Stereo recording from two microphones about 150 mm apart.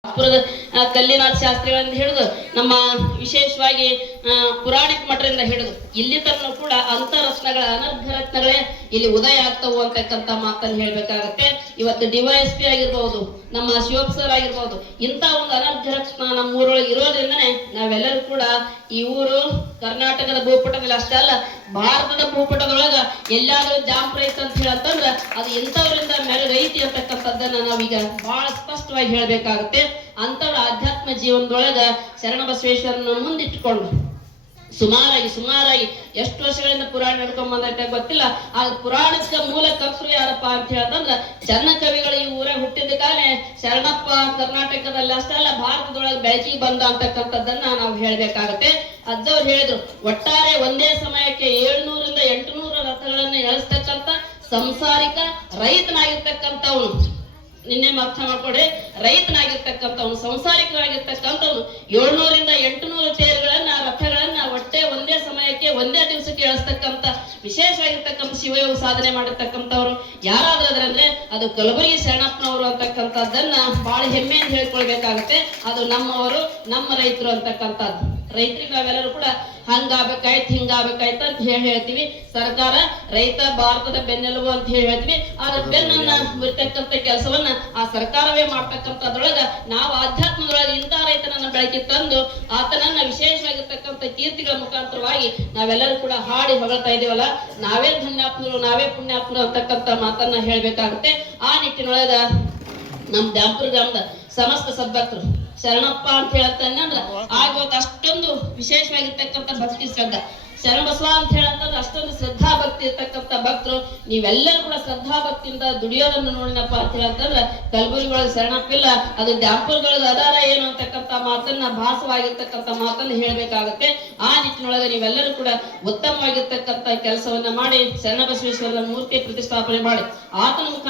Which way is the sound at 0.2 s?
35° right (ahead or behind).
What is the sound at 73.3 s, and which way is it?
Speech, 30° right (ahead or behind).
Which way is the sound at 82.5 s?
30° right (ahead or behind).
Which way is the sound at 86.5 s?
35° right (ahead or behind).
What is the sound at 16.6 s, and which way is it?
Speech, 30° right (ahead or behind).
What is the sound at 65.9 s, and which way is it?
Speech, 30° right (ahead or behind).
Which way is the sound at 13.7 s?
40° right (ahead or behind).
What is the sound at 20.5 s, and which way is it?
Speech, 25° right (ahead or behind).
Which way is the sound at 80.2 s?
30° right (ahead or behind).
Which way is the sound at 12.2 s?
35° right (ahead or behind).